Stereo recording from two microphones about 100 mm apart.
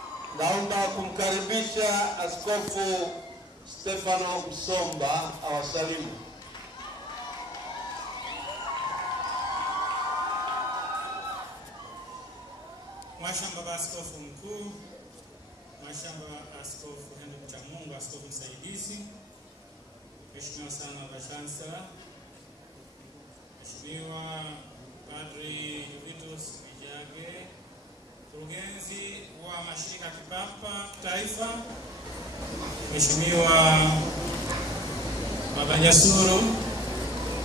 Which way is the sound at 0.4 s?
35° right (ahead or behind).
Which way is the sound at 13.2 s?
40° right (ahead or behind).